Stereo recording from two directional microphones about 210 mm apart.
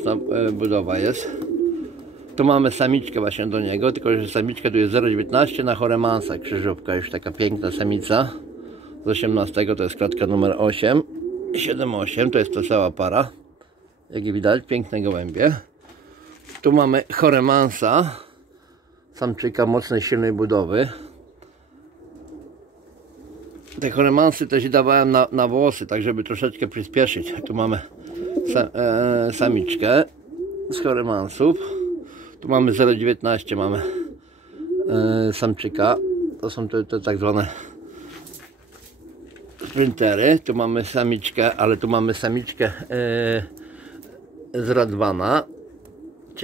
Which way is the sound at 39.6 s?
35° right (ahead or behind).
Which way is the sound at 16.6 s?
45° right (ahead or behind).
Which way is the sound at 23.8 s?
40° right (ahead or behind).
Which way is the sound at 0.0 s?
35° right (ahead or behind).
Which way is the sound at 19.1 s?
15° right (ahead or behind).